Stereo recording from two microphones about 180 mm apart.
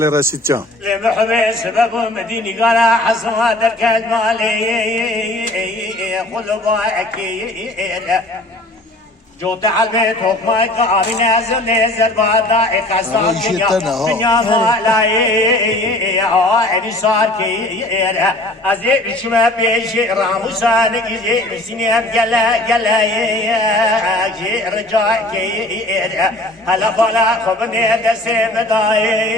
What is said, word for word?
رشيد جان لمحبس سبب مديني قال حسن هذا الكلمة لي خلباك جوت حلبت حكمك قابل نازل نزل بعد ذائق استعجل دنيا ما لاي عائل صاركي أزيد شما بيجي راموسان يجي سنيب جلا جلا يجي رجاكي هلا فلا خبني دسم داي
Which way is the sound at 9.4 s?
15° left (ahead or behind).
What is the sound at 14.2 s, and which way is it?
A man's voice, 25° left (ahead or behind).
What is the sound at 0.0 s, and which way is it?
A man's voice, 15° right (ahead or behind).